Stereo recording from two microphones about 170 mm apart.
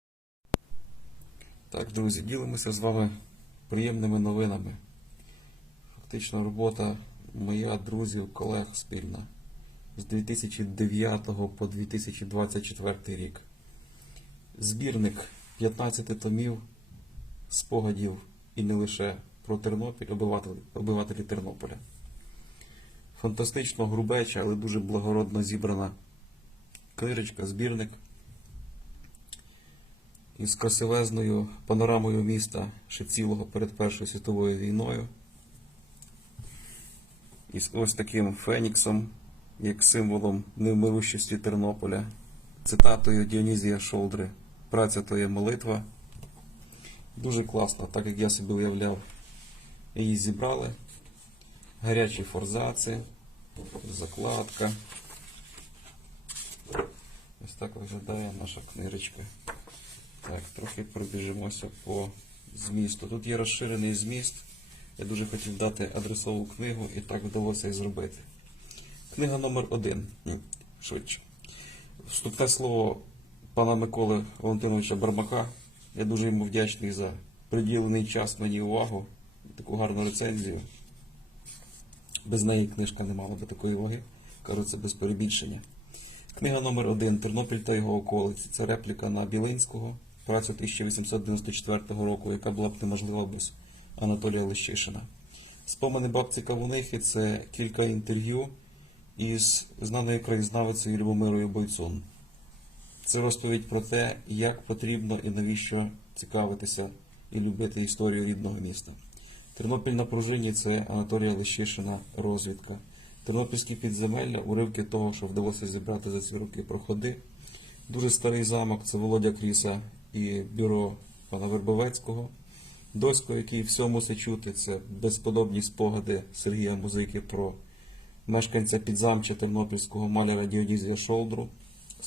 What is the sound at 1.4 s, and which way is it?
Speech, 20° left (ahead or behind).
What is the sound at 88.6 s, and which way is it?
Speech, 40° left (ahead or behind).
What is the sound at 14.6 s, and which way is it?
Speech, 25° left (ahead or behind).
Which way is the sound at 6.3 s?
25° left (ahead or behind).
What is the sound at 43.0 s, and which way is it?
A man's voice, 20° left (ahead or behind).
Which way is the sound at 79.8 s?
30° left (ahead or behind).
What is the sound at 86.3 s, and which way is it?
A man's voice, 45° left (ahead or behind).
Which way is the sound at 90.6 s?
40° left (ahead or behind).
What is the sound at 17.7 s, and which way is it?
Speech, 25° left (ahead or behind).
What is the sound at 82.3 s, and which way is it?
A man's voice, 35° left (ahead or behind).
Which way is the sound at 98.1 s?
40° left (ahead or behind).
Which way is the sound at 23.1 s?
25° left (ahead or behind).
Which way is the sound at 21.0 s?
20° left (ahead or behind).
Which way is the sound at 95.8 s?
40° left (ahead or behind).